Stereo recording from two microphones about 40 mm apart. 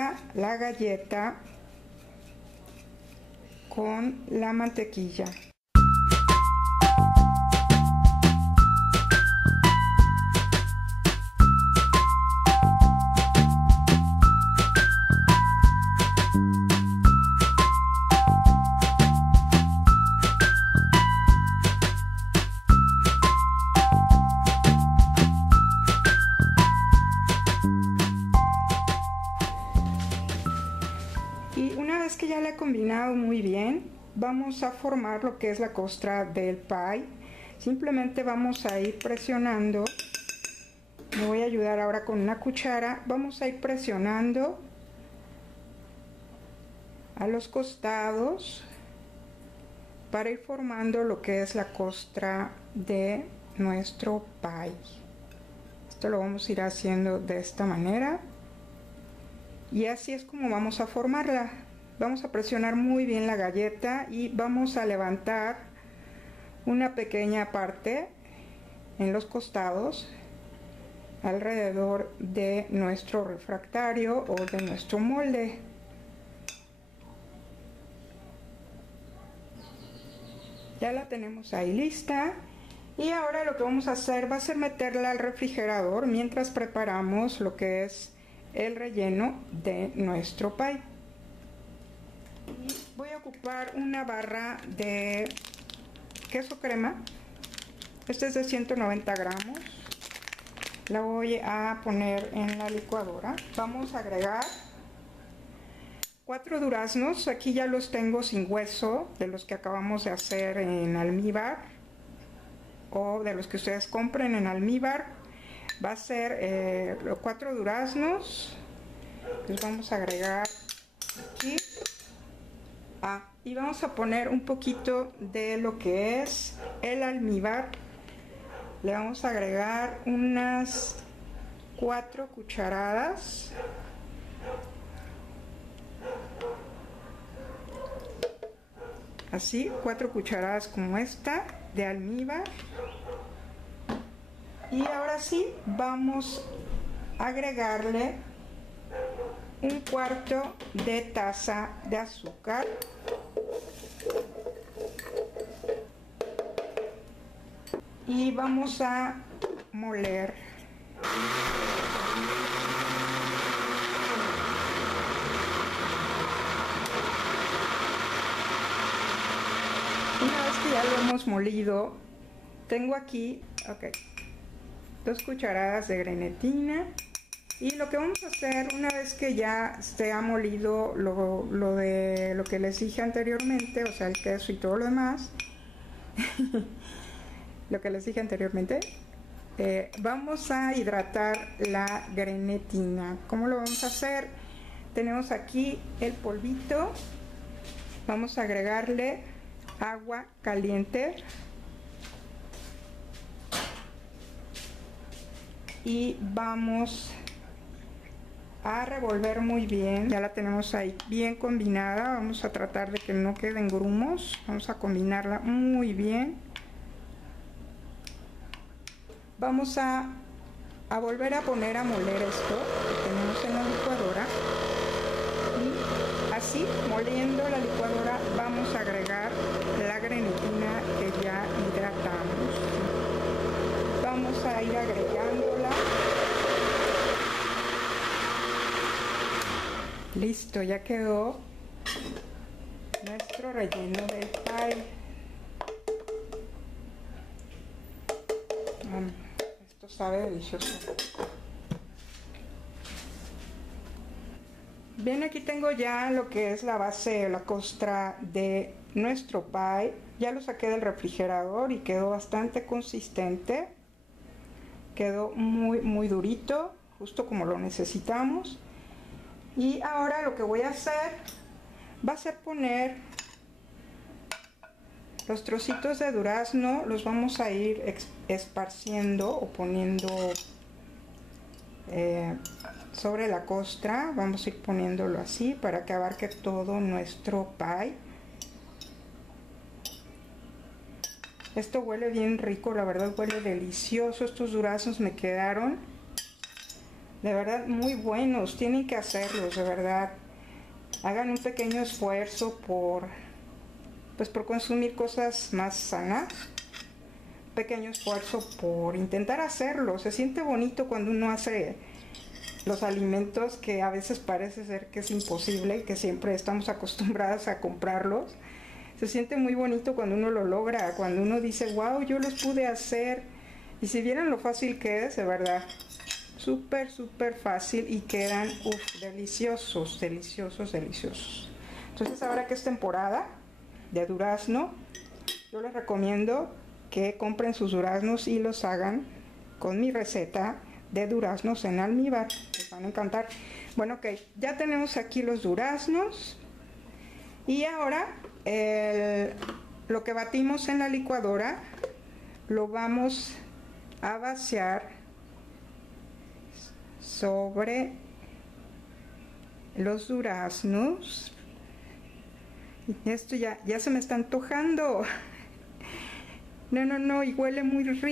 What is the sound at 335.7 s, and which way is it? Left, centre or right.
Speech, centre.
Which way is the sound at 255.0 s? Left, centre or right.
Left.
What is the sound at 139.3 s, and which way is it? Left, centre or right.
Speech, left.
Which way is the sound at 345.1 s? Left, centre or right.
Left.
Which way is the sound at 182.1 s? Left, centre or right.
Centre.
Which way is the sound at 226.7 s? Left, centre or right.
Centre.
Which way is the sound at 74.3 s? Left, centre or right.
Centre.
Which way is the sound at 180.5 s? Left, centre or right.
Left.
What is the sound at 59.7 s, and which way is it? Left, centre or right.
Speech, left.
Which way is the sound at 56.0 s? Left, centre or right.
Centre.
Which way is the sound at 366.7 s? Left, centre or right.
Left.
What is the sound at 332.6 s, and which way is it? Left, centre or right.
Speech, centre.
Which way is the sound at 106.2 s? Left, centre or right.
Left.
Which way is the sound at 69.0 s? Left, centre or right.
Left.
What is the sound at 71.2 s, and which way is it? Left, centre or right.
Speech, left.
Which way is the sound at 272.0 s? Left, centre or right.
Centre.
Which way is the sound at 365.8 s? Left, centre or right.
Left.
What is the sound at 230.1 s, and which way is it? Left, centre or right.
Vehicle, centre.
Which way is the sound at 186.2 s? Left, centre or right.
Centre.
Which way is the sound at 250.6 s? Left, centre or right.
Centre.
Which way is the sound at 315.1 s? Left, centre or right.
Centre.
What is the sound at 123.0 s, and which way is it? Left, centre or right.
Speech, centre.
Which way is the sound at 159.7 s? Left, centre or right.
Left.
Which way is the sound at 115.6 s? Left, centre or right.
Centre.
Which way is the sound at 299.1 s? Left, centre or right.
Centre.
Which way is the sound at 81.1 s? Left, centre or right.
Left.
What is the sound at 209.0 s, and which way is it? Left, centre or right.
Speech, centre.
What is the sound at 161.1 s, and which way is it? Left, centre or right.
Vehicle, centre.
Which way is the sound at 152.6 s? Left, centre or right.
Centre.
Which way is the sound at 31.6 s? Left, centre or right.
Centre.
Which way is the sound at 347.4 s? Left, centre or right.
Centre.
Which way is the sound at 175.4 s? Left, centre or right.
Centre.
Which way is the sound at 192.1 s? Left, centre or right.
Centre.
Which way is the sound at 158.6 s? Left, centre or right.
Centre.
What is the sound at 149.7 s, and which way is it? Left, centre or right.
Speech, centre.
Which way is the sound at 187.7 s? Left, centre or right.
Left.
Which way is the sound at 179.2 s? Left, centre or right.
Left.